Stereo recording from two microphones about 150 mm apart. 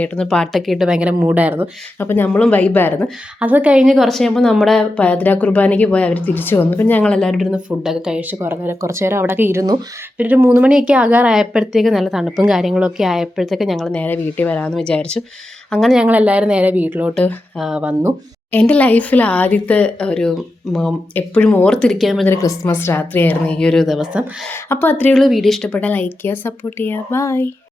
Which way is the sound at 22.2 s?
20° left (ahead or behind).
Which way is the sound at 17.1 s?
10° left (ahead or behind).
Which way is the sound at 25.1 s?
Centre (ahead or behind).